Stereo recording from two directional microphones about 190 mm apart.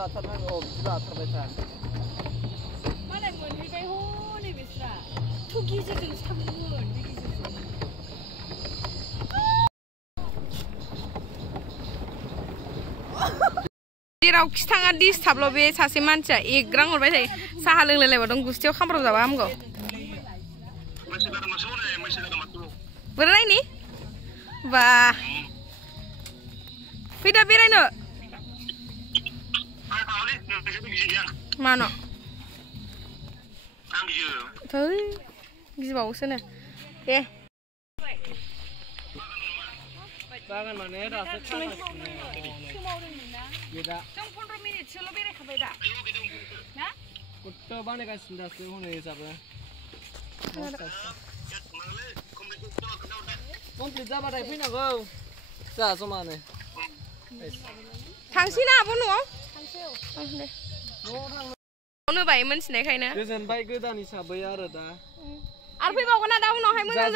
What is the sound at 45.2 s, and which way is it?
Speech, 15° left (ahead or behind).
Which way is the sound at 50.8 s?
45° left (ahead or behind).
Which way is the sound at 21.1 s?
Centre (ahead or behind).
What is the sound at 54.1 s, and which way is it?
Speech, 45° left (ahead or behind).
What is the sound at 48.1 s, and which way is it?
Speech, 40° left (ahead or behind).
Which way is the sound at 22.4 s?
Centre (ahead or behind).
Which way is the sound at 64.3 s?
45° left (ahead or behind).